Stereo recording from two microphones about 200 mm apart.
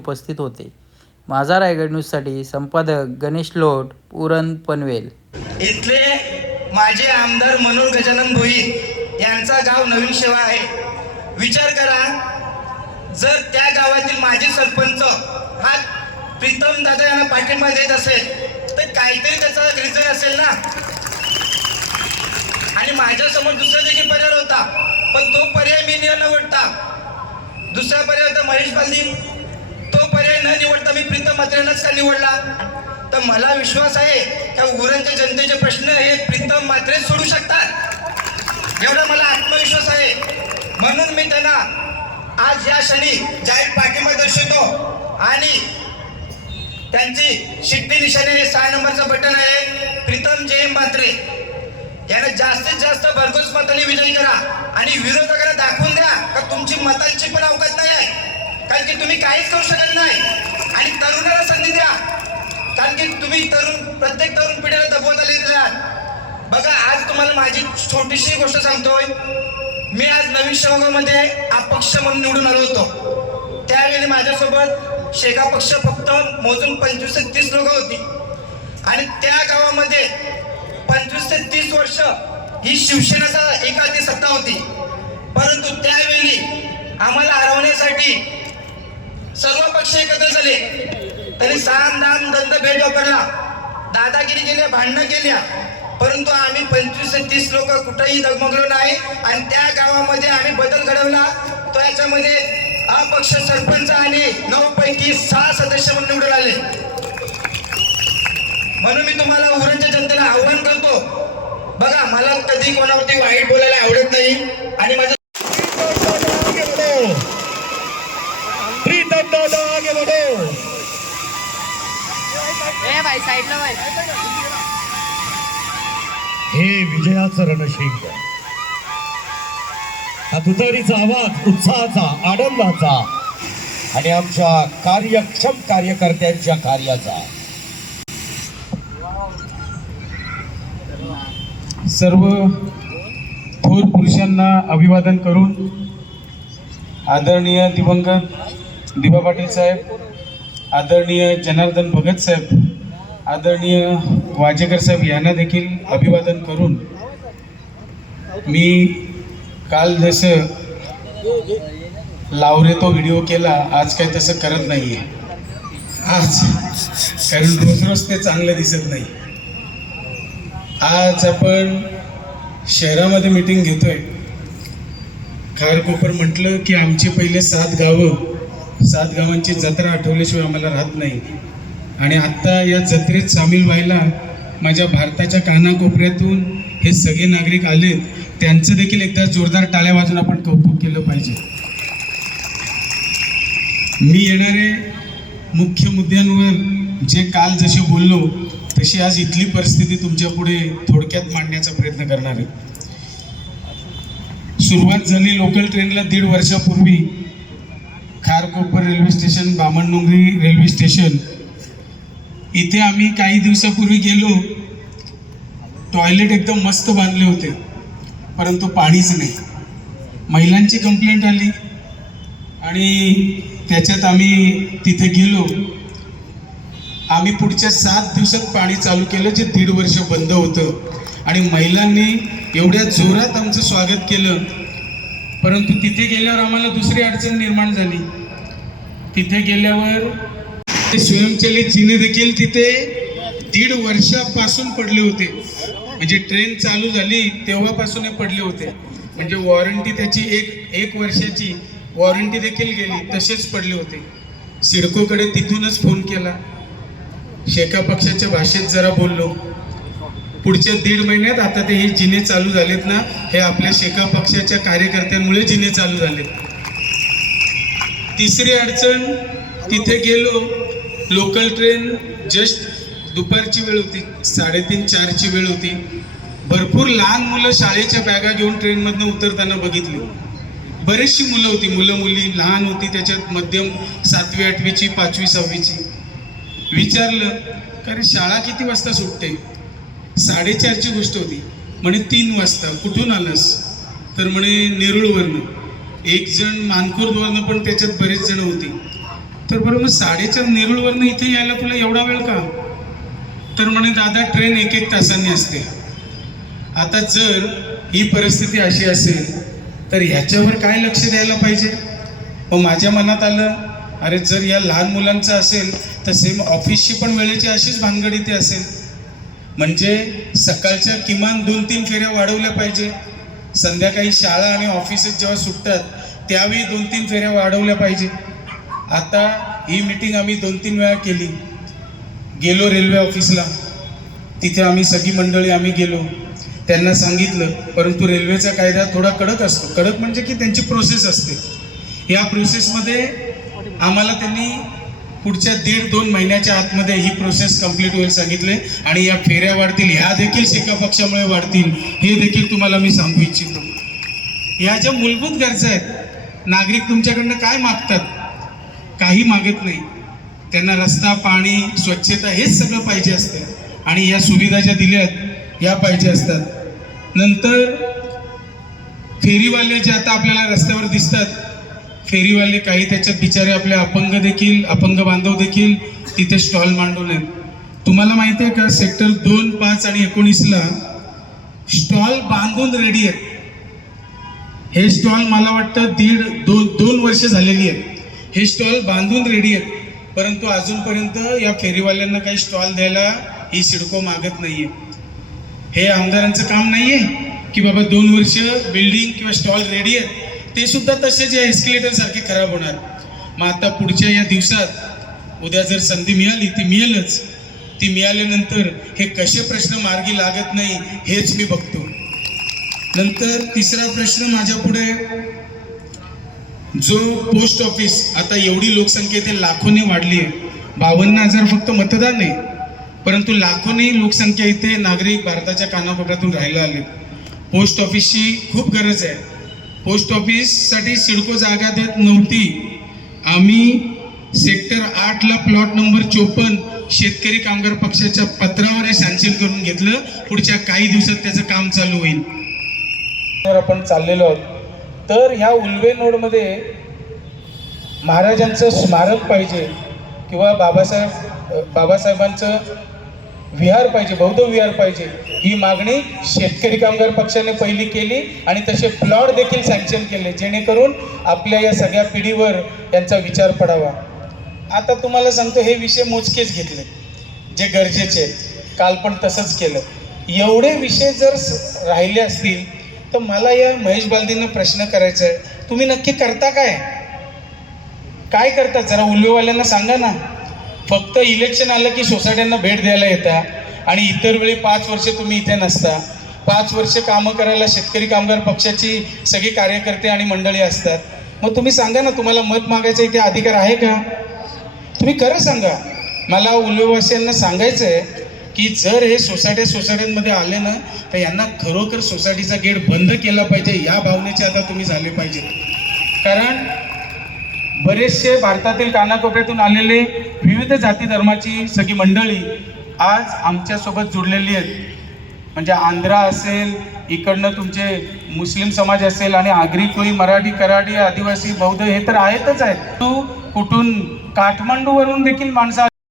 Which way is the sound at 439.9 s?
45° right (ahead or behind).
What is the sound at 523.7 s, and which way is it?
A man's voice, 55° right (ahead or behind).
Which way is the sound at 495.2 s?
50° right (ahead or behind).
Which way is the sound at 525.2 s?
55° right (ahead or behind).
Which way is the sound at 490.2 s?
50° right (ahead or behind).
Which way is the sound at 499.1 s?
50° right (ahead or behind).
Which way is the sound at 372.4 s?
50° right (ahead or behind).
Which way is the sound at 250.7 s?
55° right (ahead or behind).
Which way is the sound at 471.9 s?
55° right (ahead or behind).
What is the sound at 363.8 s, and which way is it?
A man's voice, 45° right (ahead or behind).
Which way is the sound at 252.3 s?
55° right (ahead or behind).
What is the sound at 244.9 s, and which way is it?
A man's voice, 35° left (ahead or behind).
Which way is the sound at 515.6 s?
55° right (ahead or behind).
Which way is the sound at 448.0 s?
55° right (ahead or behind).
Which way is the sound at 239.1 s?
50° right (ahead or behind).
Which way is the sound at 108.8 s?
60° left (ahead or behind).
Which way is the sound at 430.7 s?
50° right (ahead or behind).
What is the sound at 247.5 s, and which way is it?
A man's voice, 50° right (ahead or behind).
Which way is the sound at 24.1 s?
60° left (ahead or behind).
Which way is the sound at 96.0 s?
60° left (ahead or behind).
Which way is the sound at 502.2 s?
50° right (ahead or behind).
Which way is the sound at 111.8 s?
60° left (ahead or behind).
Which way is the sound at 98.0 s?
60° left (ahead or behind).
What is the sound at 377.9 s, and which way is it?
A man's voice, 40° right (ahead or behind).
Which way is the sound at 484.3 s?
50° right (ahead or behind).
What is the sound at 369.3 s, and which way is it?
A man's voice, 50° right (ahead or behind).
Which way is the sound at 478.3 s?
50° right (ahead or behind).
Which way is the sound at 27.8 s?
60° left (ahead or behind).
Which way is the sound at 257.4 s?
55° right (ahead or behind).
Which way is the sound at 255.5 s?
55° right (ahead or behind).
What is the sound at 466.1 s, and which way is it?
A man's voice, 55° right (ahead or behind).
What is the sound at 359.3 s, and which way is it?
A man's voice, 45° right (ahead or behind).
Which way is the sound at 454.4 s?
55° right (ahead or behind).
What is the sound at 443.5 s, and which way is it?
A man's voice, 55° right (ahead or behind).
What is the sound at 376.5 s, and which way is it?
A man's voice, 40° right (ahead or behind).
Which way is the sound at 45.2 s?
60° left (ahead or behind).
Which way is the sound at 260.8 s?
55° right (ahead or behind).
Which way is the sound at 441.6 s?
35° left (ahead or behind).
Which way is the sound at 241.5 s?
35° left (ahead or behind).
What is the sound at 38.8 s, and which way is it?
A man's voice, 60° left (ahead or behind).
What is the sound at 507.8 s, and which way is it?
A man's voice, 55° right (ahead or behind).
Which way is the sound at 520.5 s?
55° right (ahead or behind).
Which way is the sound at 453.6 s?
55° right (ahead or behind).